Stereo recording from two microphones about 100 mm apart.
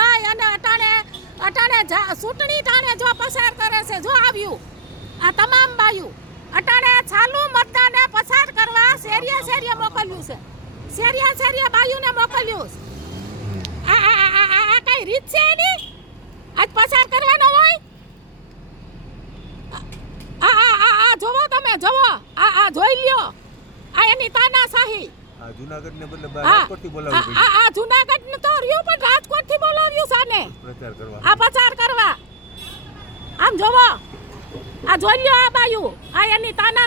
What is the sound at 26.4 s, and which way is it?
Speech, 40° right (ahead or behind).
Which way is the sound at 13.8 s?
65° right (ahead or behind).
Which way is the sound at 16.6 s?
45° right (ahead or behind).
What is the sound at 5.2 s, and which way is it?
Speech, 50° right (ahead or behind).